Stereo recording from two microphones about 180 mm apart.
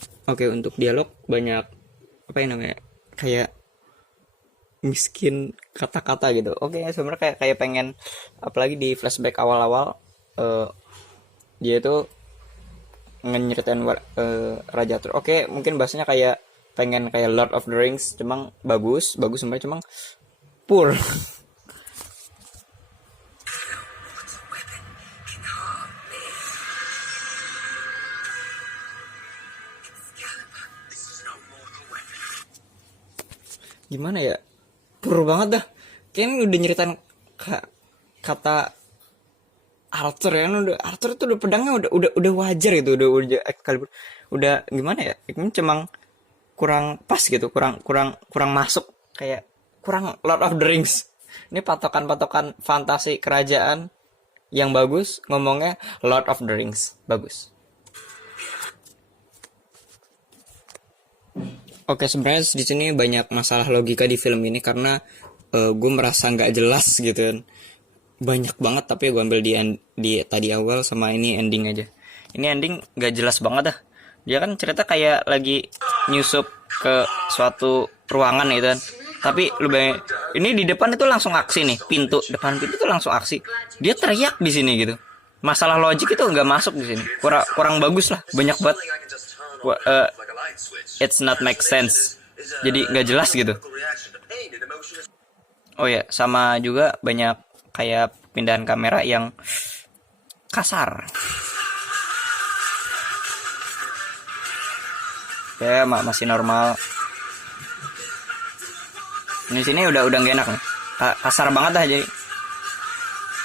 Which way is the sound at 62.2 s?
45° right (ahead or behind).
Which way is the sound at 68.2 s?
45° right (ahead or behind).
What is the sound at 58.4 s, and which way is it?
Music, 40° left (ahead or behind).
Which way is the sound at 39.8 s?
30° right (ahead or behind).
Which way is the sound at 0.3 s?
60° right (ahead or behind).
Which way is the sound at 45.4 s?
40° right (ahead or behind).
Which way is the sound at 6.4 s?
10° right (ahead or behind).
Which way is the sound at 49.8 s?
25° right (ahead or behind).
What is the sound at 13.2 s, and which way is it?
Speech, 20° right (ahead or behind).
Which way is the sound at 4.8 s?
45° right (ahead or behind).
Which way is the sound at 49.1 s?
5° right (ahead or behind).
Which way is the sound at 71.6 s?
20° right (ahead or behind).